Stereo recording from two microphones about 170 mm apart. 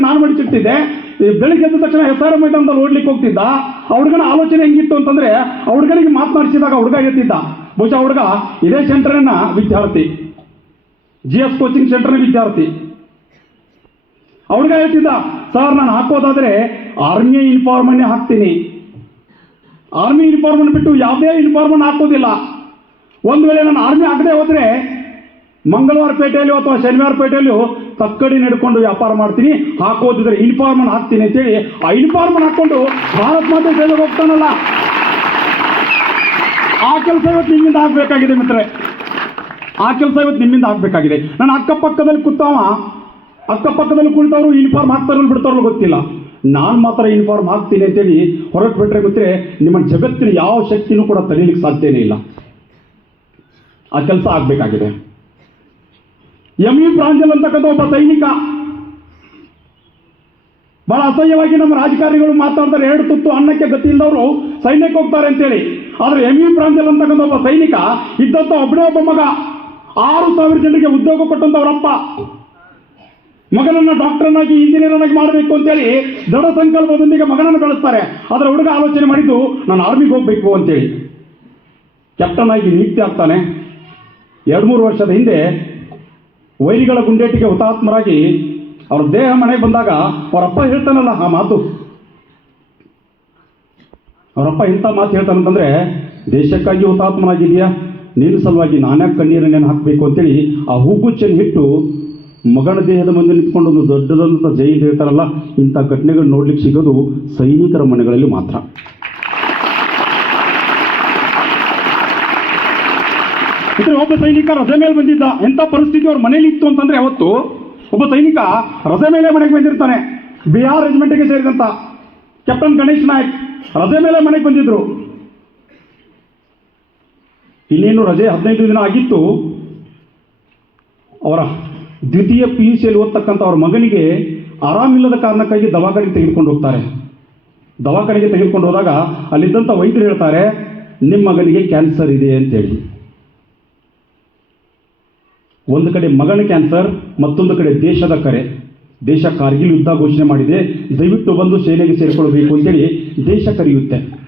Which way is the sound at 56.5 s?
25° right (ahead or behind).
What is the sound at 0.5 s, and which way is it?
A man's voice, 30° right (ahead or behind).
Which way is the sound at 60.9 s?
25° right (ahead or behind).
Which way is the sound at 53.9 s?
25° right (ahead or behind).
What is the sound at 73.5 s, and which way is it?
A man's voice, 30° right (ahead or behind).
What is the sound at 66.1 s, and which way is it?
A man's voice, 30° right (ahead or behind).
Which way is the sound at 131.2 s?
25° right (ahead or behind).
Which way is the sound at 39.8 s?
5° left (ahead or behind).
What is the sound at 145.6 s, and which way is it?
A man's voice, 25° right (ahead or behind).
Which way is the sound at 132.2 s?
25° right (ahead or behind).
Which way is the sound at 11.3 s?
25° right (ahead or behind).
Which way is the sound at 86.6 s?
30° right (ahead or behind).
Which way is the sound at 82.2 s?
25° right (ahead or behind).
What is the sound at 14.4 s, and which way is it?
A man's voice, 25° right (ahead or behind).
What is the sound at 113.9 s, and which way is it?
A man's voice, 10° left (ahead or behind).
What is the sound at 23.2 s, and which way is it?
A man's voice, 25° right (ahead or behind).